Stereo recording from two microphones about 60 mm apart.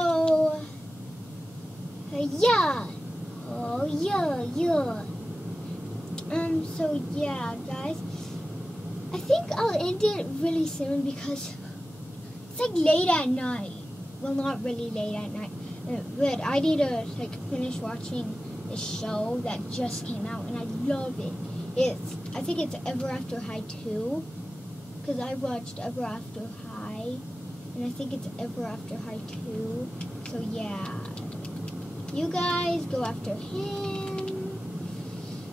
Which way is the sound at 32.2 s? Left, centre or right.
Centre.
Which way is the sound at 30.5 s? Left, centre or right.
Centre.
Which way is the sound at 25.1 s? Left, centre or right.
Centre.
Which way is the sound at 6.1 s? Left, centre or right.
Centre.